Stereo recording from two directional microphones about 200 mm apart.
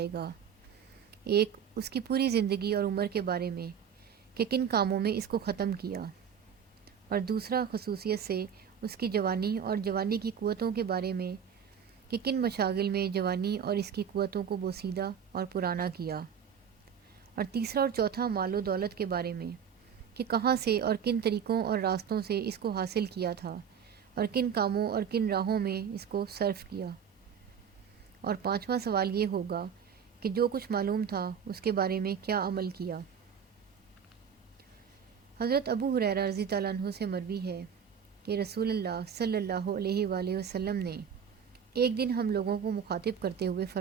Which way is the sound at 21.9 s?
55° right (ahead or behind).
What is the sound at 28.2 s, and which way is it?
Speech, 50° right (ahead or behind).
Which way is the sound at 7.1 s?
50° right (ahead or behind).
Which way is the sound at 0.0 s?
55° right (ahead or behind).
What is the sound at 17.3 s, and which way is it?
A woman's voice, 50° right (ahead or behind).